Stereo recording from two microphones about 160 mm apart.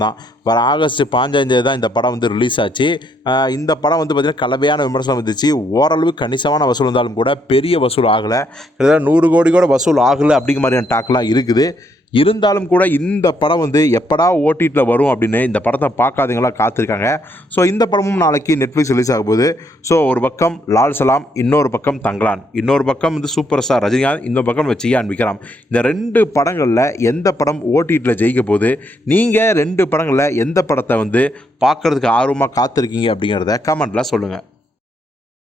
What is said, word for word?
தான். வர ஆகஸ்ட் பாஞ்சாம் தேதி தான் இந்த படம் வந்து ரிலீஸ் ஆச்சு. இந்த படம் வந்து பார்த்திங்கன்னா கலவையான விமர்சனம் வந்துச்சு. ஓரளவு கணிசமான வசூல் இருந்தாலும் கூட பெரிய வசூல் ஆகலை. கிட்டத்தட்ட நூறு கோடி கூட வசூல் ஆகலை அப்படிங்கிற மாதிரியான டாக்லாம் இருக்குது. இருந்தாலும் கூட இந்த படம் வந்து எப்படா ஓடிடியில் வரும் அப்படின்னு இந்த படத்தை பார்க்காதவங்களாம் காத்திருக்காங்க. ஸோ இந்த படமும் நாளைக்கு நெட்ஃப்ளிக்ஸ் ரிலீஸ் ஆக போகுது. ஸோ ஒரு பக்கம் லால் சலாம், இன்னொரு பக்கம் தங்கலான், இன்னொரு பக்கம் வந்து சூப்பர் ஸ்டார் ரஜினிகாந்த், இன்னொரு பக்கம் சியான் விக்ரம். இந்த ரெண்டு படங்களில் எந்த படம் ஓடிடியில் ஜெயிக்க போகுது, நீங்கள் ரெண்டு படங்களில் எந்த படத்தை வந்து பார்க்குறதுக்கு ஆர்வமாக காத்திருக்கீங்க அப்படிங்கிறத கமெண்ட்டில் சொல்லுங்கள்.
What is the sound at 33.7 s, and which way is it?
Speech, 5° left (ahead or behind).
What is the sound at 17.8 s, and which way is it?
A man's voice, 25° left (ahead or behind).